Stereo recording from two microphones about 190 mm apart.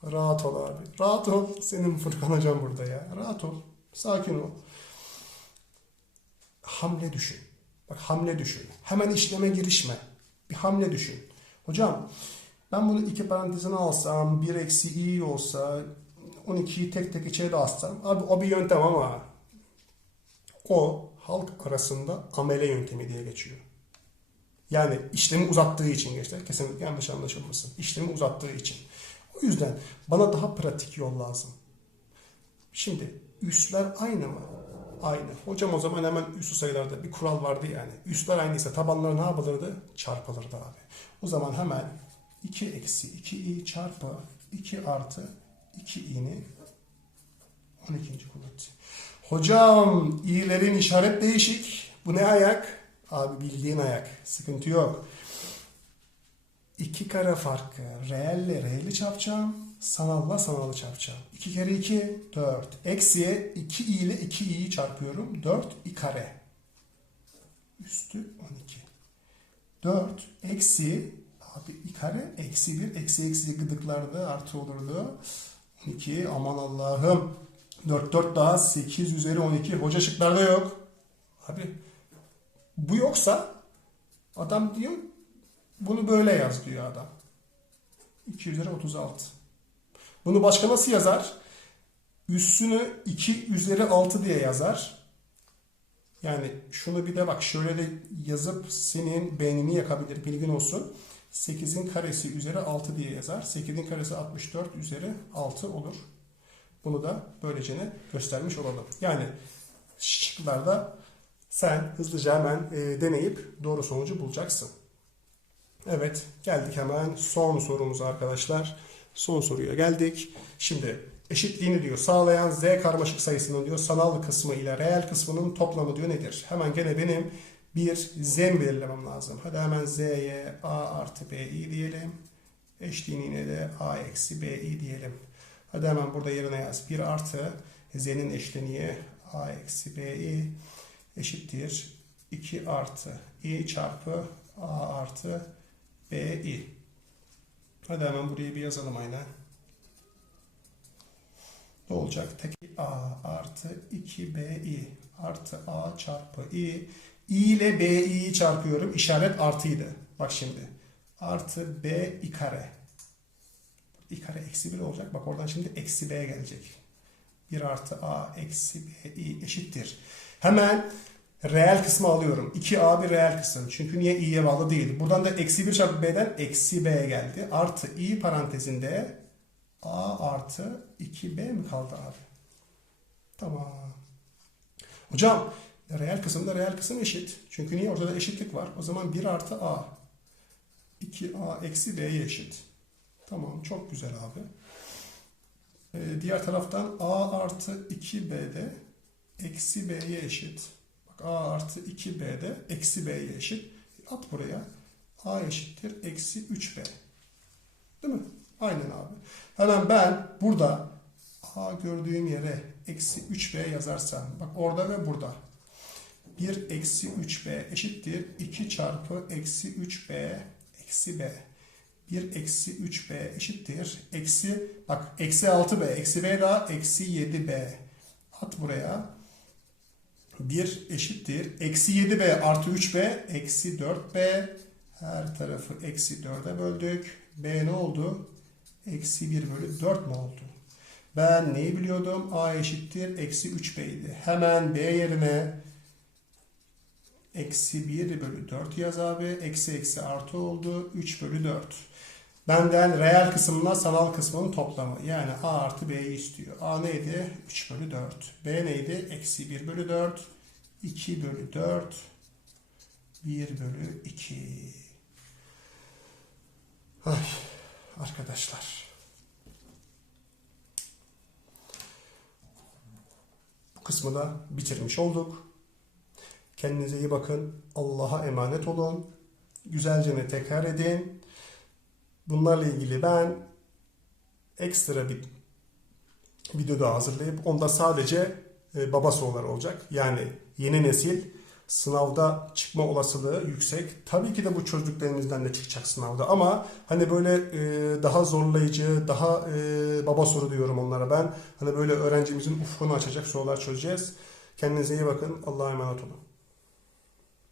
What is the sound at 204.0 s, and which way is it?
Speech, 35° left (ahead or behind).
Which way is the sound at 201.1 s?
35° left (ahead or behind).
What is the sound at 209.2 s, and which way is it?
Speech, 35° left (ahead or behind).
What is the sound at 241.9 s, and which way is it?
A man's voice, 35° left (ahead or behind).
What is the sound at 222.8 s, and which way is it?
Speech, 35° left (ahead or behind).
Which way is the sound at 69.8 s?
25° left (ahead or behind).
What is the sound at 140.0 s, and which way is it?
A man's voice, 35° left (ahead or behind).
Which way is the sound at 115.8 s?
30° left (ahead or behind).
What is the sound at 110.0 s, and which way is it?
Speech, 30° left (ahead or behind).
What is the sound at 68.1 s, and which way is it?
Speech, 30° left (ahead or behind).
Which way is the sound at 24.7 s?
30° left (ahead or behind).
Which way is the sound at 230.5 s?
35° left (ahead or behind).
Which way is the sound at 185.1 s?
35° left (ahead or behind).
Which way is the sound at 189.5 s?
35° left (ahead or behind).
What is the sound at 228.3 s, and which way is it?
Speech, 35° left (ahead or behind).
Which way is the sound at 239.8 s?
35° left (ahead or behind).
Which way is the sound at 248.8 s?
35° left (ahead or behind).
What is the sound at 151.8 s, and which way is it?
Speech, 35° left (ahead or behind).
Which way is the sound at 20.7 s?
30° left (ahead or behind).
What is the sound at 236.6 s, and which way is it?
A man's voice, 35° left (ahead or behind).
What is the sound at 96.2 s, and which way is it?
Speech, 30° left (ahead or behind).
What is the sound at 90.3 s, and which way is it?
Speech, 30° left (ahead or behind).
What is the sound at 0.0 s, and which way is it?
Speech, 25° left (ahead or behind).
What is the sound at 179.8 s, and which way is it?
A man's voice, 35° left (ahead or behind).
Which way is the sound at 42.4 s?
30° left (ahead or behind).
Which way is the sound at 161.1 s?
40° left (ahead or behind).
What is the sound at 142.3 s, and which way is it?
Speech, 35° left (ahead or behind).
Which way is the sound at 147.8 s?
35° left (ahead or behind).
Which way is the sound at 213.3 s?
35° left (ahead or behind).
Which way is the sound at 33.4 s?
30° left (ahead or behind).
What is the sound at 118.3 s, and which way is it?
A man's voice, 35° left (ahead or behind).